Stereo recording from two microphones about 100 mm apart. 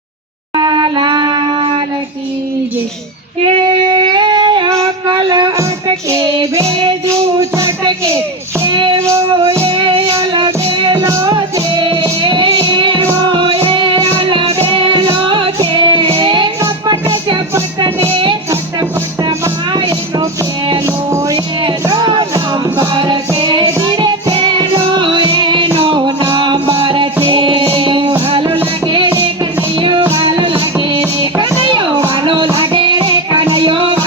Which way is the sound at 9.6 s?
60° right (ahead or behind).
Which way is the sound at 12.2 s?
55° right (ahead or behind).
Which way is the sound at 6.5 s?
30° right (ahead or behind).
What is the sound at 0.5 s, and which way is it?
Shofar, 50° right (ahead or behind).